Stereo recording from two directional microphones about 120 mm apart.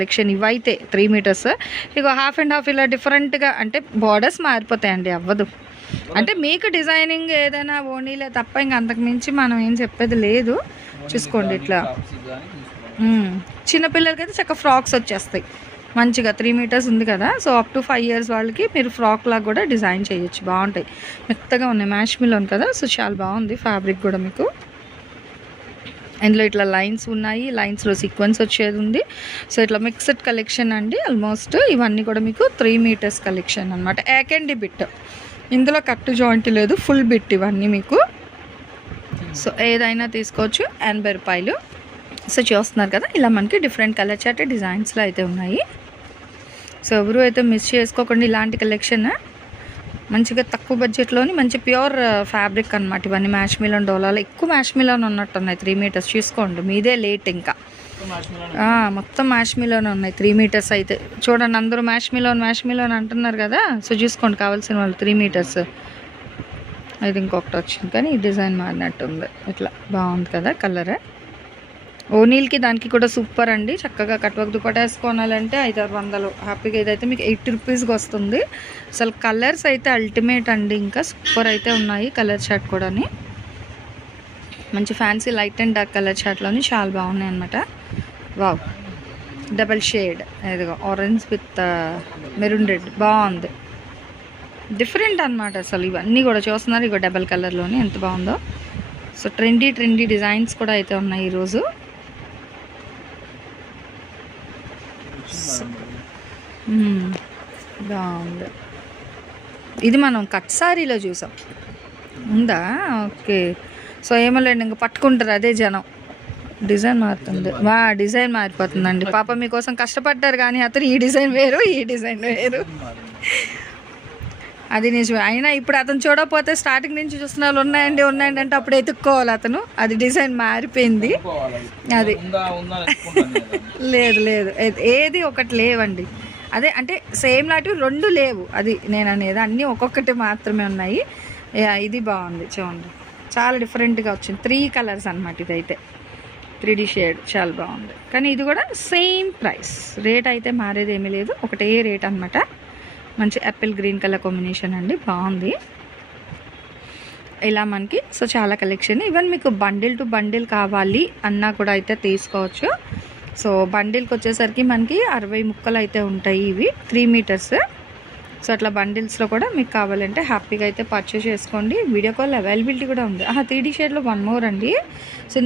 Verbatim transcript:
Section ఇవైతే three metres ఇక half and half ఇలా డిఫరెంట్గా అంటే బార్డర్స్ మారిపోతాయండి, అవ్వదు. అంటే మీకు డిజైనింగ్ ఏదైనా ఓనీలే తప్ప ఇంక అంతకు మించి మనం ఏం చెప్పేది లేదు. చూసుకోండి ఇట్లా చిన్నపిల్లలకైతే చక్కగా ఫ్రాక్స్ వచ్చేస్తాయి మంచిగా. త్రీ మీటర్స్ ఉంది కదా, so up to five years వాళ్ళకి మీరు ఫ్రాక్ లాగా కూడా డిజైన్ చేయొచ్చు. బాగుంటాయి, మెత్తగా ఉన్నాయి, మ్యాష్ మిలోన్ కదా, సో చాలా బాగుంది ఫ్యాబ్రిక్ కూడా. మీకు ఇందులో ఇట్లా లైన్స్ ఉన్నాయి, లైన్స్లో సీక్వెన్స్ వచ్చేది ఉంది. సో ఇట్లా మిక్స్డ్ కలెక్షన్ అండి. ఆల్మోస్ట్ ఇవన్నీ కూడా మీకు త్రీ మీటర్స్ కలెక్షన్ అనమాట. ఏకండి బిట్, ఇందులో కట్టు జాయింట్ లేదు, ఫుల్ బిట్ ఇవన్నీ మీకు. సో ఏదైనా తీసుకోవచ్చు. ఎనభై రూపాయలు. సో చూస్తున్నారు కదా, ఇలా మనకి డిఫరెంట్ కలర్ చార్ట్ డిజైన్స్లో అయితే ఉన్నాయి. సో ఎవరు అయితే మిస్ చేసుకోకండి ఇలాంటి కలెక్షన్. మంచిగా తక్కువ బడ్జెట్లోని మంచి ప్యూర్ ఫ్యాబ్రిక్ అనమాట ఇవన్నీ. మ్యాష్ మిలోన్ డోలాలో ఎక్కువ మ్యాష్ మిలోన్ ఉన్నట్టు ఉన్నాయి. త్రీ మీటర్స్ చూసుకోండి, మీదే లేట్ ఇంకా మొత్తం మ్యాష్ మిలోన్ ఉన్నాయి త్రీ మీటర్స్ అయితే. చూడండి అందరూ మ్యాష్ మిలోన్ మ్యాష్ మిలోన్ అంటున్నారు కదా, సో చూసుకోండి కావాల్సిన వాళ్ళు. త్రీ మీటర్స్ అయితే ఇంకొకటి వచ్చింది కానీ ఈ డిజైన్ మారినట్టు ఉంది. ఇట్లా బాగుంది కదా కలర్. ఓనీల్కి దానికి కూడా సూపర్ అండి. చక్కగా కట్వర్క్ దుపట్టా వేసుకోవాలంటే ఐదారు వందలు హ్యాపీగా. ఇదైతే మీకు ఎయిటీ రూపీస్కి వస్తుంది. అసలు కలర్స్ అయితే అల్టిమేట్ అండి, ఇంకా సూపర్ అయితే ఉన్నాయి కలర్ చార్ట్ కూడా. మంచి fancy light and dark colour చార్ట్లోని చాలా బాగున్నాయి అనమాట. వావ్, డబల్ షేడ్ ఇదిగో ఆరెంజ్ విత్ మెరూన్ రెడ్ బాగుంది, డిఫరెంట్ అనమాట అసలు. ఇవన్నీ కూడా చూస్తున్నారు ఇగో డబల్ కలర్లోని ఎంత బాగుందో. సో ట్రెండీ ట్రెండీ డిజైన్స్ కూడా అయితే ఉన్నాయి ఈరోజు. బాగుంది. ఇది మనం కట్ సారీలో చూసాం, ఉందా? ఓకే. సో ఏమోలేండి, ఇంకా పట్టుకుంటారు అదే జనం. డిజైన్ మారుతుంది, వా డిజైన్ మారిపోతుందండి. పాప మీకోసం కష్టపడ్డారు కానీ అతను ఈ డిజైన్ వేరు ఈ డిజైన్ వేరు. అది నిజమే. అయినా ఇప్పుడు అతను చూడకపోతే స్టార్టింగ్ నుంచి చూస్తున్న వాళ్ళు ఉన్నాయండి ఉన్నాయండి అంటే అప్పుడు ఎత్తుక్కోవాలి అతను. అది డిజైన్ మారిపోయింది. అది లేదు లేదు ఏది ఒకటి లేవండి. అదే అంటే సేమ్ లాంటివి రెండు లేవు, అది నేను అనేది. అన్నీ ఒక్కొక్కటి మాత్రమే ఉన్నాయి. ఇది బాగుంది చూడండి, చాలా డిఫరెంట్గా వచ్చింది. త్రీ కలర్స్ అనమాట ఇదైతే, త్రీ డీ షేడ్ చాలా బాగుంది. కానీ ఇది కూడా సేమ్ ప్రైస్, రేట్ అయితే మారేది ఏమీ లేదు, ఒకటే రేట్ అనమాట. మంచి యాపిల్ గ్రీన్ కలర్ కాంబినేషన్ అండి, బాగుంది ఇలా మనకి. సో చాలా కలెక్షన్. ఈవెన్ మీకు బండిల్ టు బండిల్ కావాలి అన్నా కూడా అయితే తీసుకోవచ్చు. సో బండిల్కి వచ్చేసరికి మనకి అరవై ముక్కలు అయితే ఉంటాయి ఇవి, త్రీ మీటర్స్. సో అట్లా బండిల్స్లో కూడా మీకు కావాలంటే హ్యాపీగా అయితే పర్చేస్ చేసుకోండి. వీడియో కాల్ అవైలబిలిటీ కూడా ఉంది. త్రీ డీ షేడ్లో వన్ మోర్ అండి. సో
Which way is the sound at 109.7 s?
Centre (ahead or behind).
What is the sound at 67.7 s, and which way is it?
Speech, 30° left (ahead or behind).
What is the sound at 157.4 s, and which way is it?
A woman's voice, 15° right (ahead or behind).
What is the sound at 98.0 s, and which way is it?
Speech, 10° right (ahead or behind).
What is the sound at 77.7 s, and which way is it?
Speech, 20° left (ahead or behind).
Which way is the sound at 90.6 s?
15° right (ahead or behind).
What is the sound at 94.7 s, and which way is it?
Speech, 5° left (ahead or behind).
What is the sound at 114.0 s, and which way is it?
Speech, 5° right (ahead or behind).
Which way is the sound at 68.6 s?
20° left (ahead or behind).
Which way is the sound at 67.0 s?
10° left (ahead or behind).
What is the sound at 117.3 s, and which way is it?
Speech, 35° left (ahead or behind).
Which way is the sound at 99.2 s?
Centre (ahead or behind).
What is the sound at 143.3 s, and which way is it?
A woman's voice, 30° right (ahead or behind).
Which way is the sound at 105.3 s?
5° right (ahead or behind).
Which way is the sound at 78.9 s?
Centre (ahead or behind).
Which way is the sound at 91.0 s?
5° left (ahead or behind).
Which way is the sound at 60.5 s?
10° left (ahead or behind).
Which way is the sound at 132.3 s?
10° right (ahead or behind).